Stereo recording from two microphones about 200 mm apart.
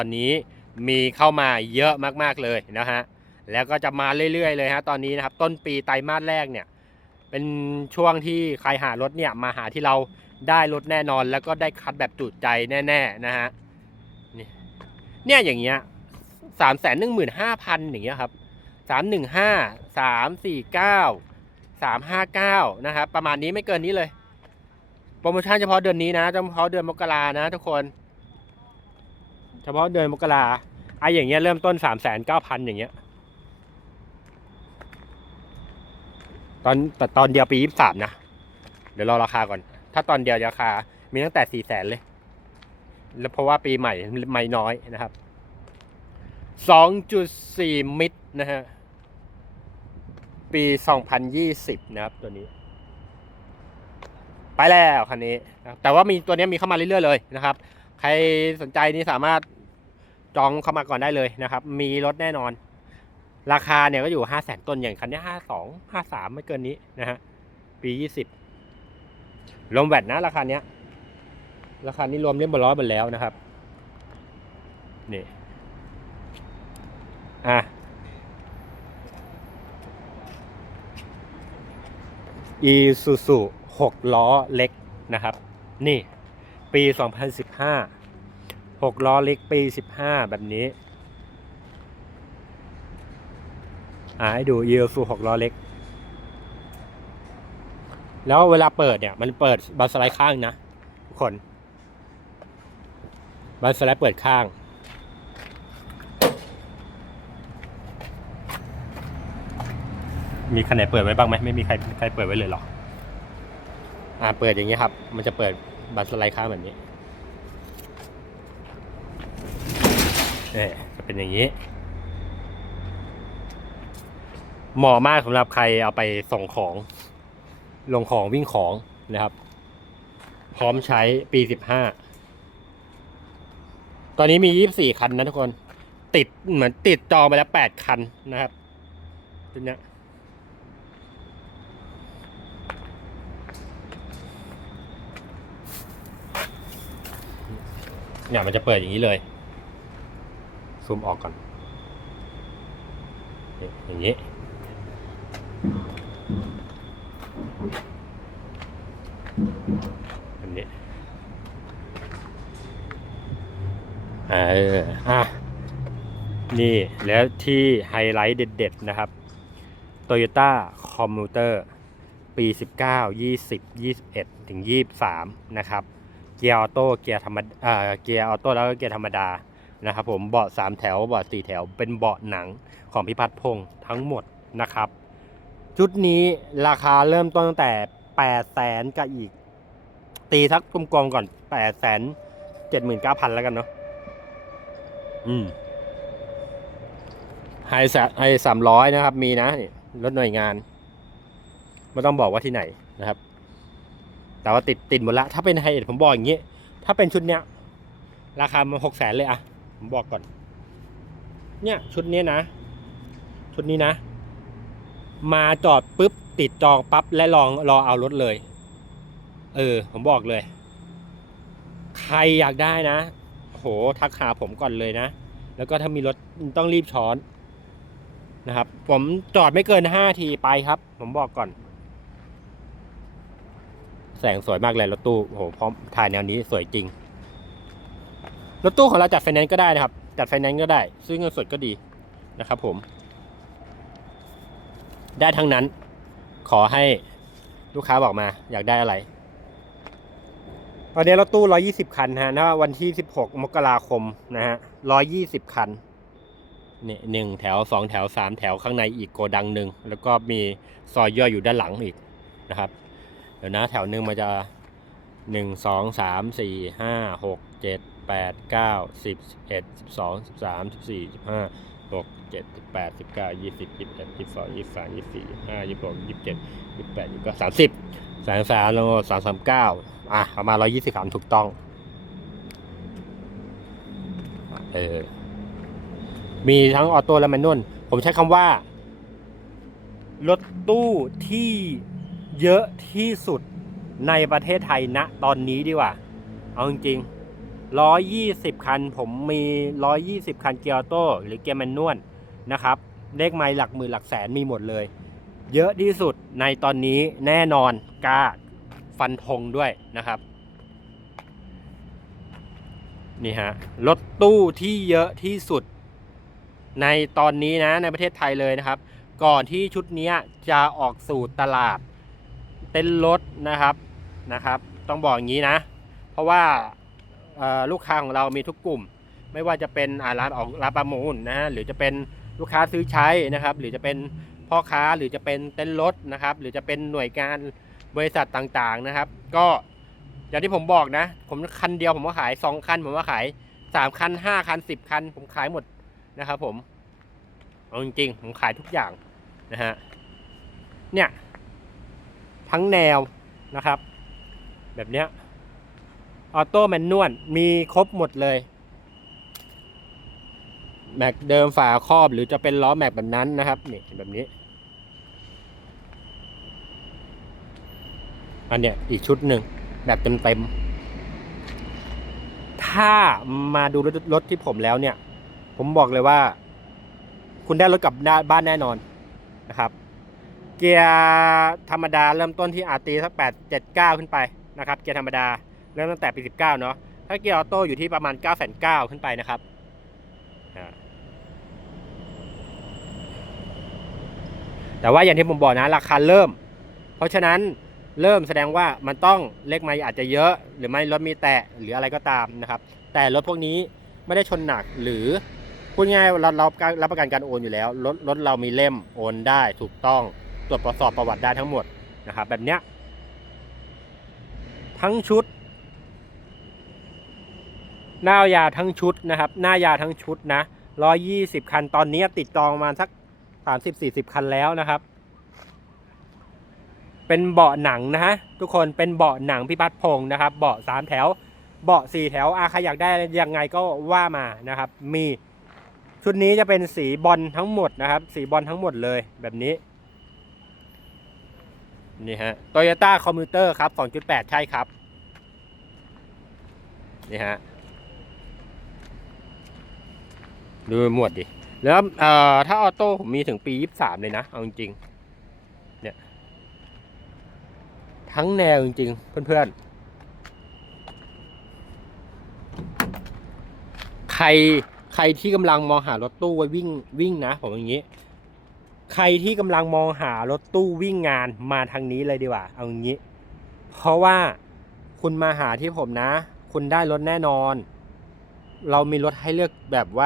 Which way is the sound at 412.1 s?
10° right (ahead or behind).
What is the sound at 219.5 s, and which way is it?
Speech, 30° right (ahead or behind).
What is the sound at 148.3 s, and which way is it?
Speech, 30° right (ahead or behind).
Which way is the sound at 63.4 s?
10° right (ahead or behind).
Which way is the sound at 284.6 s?
25° right (ahead or behind).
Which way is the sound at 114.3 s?
15° right (ahead or behind).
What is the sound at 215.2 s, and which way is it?
Speech, 25° right (ahead or behind).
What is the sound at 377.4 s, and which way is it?
Speech, 15° right (ahead or behind).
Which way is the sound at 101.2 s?
15° right (ahead or behind).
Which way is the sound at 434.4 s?
10° right (ahead or behind).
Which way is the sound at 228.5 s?
30° right (ahead or behind).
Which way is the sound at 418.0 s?
5° right (ahead or behind).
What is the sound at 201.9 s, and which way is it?
Speech, 15° right (ahead or behind).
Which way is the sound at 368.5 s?
25° right (ahead or behind).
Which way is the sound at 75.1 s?
10° right (ahead or behind).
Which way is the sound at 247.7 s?
20° right (ahead or behind).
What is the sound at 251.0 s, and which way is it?
A man's voice, 15° right (ahead or behind).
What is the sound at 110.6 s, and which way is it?
Speech, 10° right (ahead or behind).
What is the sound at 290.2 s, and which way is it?
Speech, 5° right (ahead or behind).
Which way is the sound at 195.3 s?
10° right (ahead or behind).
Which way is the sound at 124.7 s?
5° left (ahead or behind).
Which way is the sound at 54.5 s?
15° right (ahead or behind).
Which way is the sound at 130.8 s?
55° right (ahead or behind).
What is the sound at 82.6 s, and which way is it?
Speech, 20° right (ahead or behind).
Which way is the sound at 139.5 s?
40° right (ahead or behind).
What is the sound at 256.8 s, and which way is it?
A man's voice, 25° right (ahead or behind).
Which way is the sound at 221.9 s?
35° right (ahead or behind).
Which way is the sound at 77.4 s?
15° right (ahead or behind).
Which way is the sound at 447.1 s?
Centre (ahead or behind).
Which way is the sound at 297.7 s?
10° right (ahead or behind).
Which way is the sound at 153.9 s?
25° right (ahead or behind).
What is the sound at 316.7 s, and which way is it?
Speech, centre (ahead or behind).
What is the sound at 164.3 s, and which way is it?
Speech, 25° right (ahead or behind).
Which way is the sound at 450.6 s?
Centre (ahead or behind).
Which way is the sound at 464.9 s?
25° right (ahead or behind).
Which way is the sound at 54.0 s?
Centre (ahead or behind).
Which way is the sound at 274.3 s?
30° right (ahead or behind).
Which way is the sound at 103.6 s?
25° right (ahead or behind).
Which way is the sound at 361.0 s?
25° right (ahead or behind).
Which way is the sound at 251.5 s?
15° right (ahead or behind).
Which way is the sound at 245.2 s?
25° right (ahead or behind).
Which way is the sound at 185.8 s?
20° right (ahead or behind).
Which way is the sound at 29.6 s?
25° left (ahead or behind).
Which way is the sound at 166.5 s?
Centre (ahead or behind).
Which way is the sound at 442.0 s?
Centre (ahead or behind).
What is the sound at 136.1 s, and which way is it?
Speech, 40° right (ahead or behind).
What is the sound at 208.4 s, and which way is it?
Speech, 35° right (ahead or behind).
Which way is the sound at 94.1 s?
15° right (ahead or behind).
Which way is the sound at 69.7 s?
5° right (ahead or behind).